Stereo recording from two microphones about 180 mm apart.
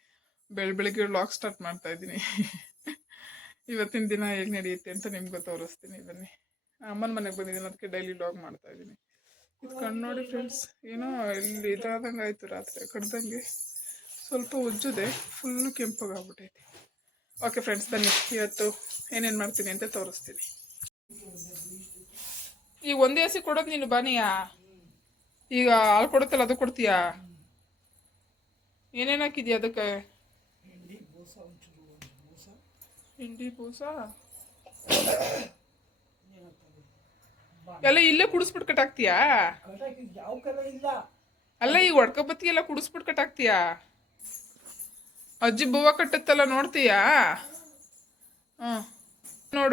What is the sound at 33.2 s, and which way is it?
Speech, 10° left (ahead or behind).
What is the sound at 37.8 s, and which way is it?
A woman's voice, 5° left (ahead or behind).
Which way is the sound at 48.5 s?
Centre (ahead or behind).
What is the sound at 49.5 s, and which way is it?
Speech, 5° right (ahead or behind).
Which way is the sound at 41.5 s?
5° left (ahead or behind).